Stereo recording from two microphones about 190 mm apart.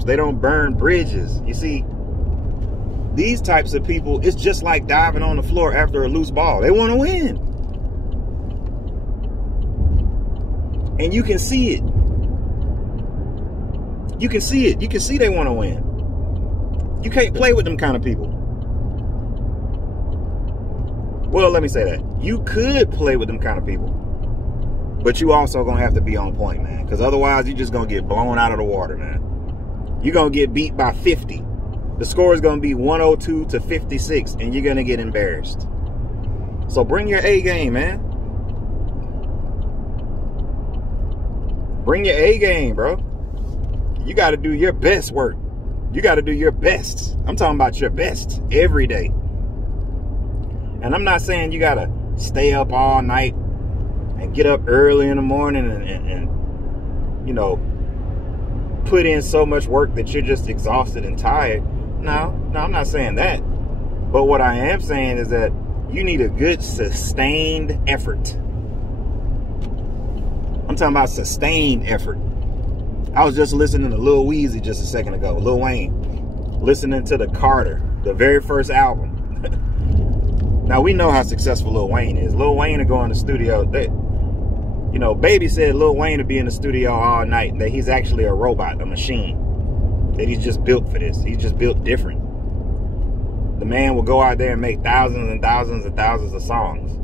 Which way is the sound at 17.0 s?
10° right (ahead or behind).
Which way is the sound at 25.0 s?
10° right (ahead or behind).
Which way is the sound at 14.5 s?
5° right (ahead or behind).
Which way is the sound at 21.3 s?
10° right (ahead or behind).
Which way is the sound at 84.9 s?
10° right (ahead or behind).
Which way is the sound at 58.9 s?
10° right (ahead or behind).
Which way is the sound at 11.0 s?
15° right (ahead or behind).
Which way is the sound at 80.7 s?
10° right (ahead or behind).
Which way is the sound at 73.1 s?
20° right (ahead or behind).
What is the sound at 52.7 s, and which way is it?
Speech, 10° right (ahead or behind).